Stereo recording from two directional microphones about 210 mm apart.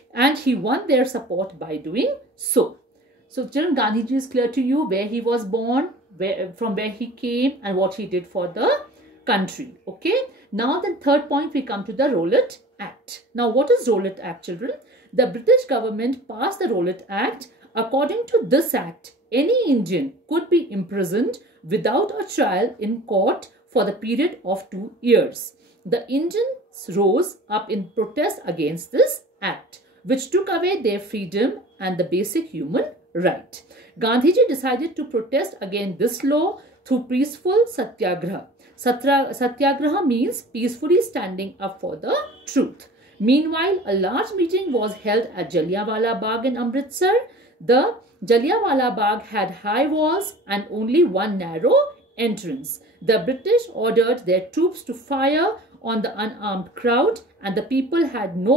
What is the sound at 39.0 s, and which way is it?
A woman's voice, 50° right (ahead or behind).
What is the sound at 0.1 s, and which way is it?
Speech, 50° right (ahead or behind).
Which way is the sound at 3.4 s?
50° right (ahead or behind).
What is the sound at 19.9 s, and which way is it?
Speech, 50° right (ahead or behind).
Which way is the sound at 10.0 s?
50° right (ahead or behind).